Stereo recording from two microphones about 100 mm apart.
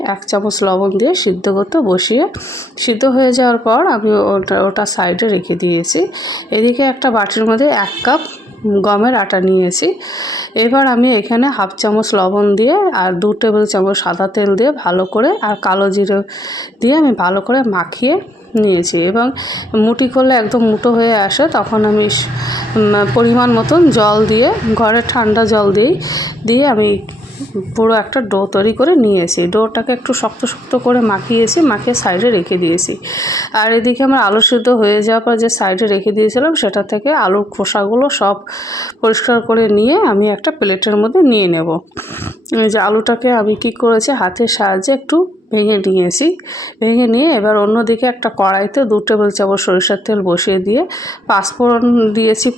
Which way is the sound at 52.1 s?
30° left (ahead or behind).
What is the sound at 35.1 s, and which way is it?
A woman's voice, 30° left (ahead or behind).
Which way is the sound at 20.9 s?
40° left (ahead or behind).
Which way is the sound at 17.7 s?
40° left (ahead or behind).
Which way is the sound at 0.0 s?
40° left (ahead or behind).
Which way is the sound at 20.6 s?
25° left (ahead or behind).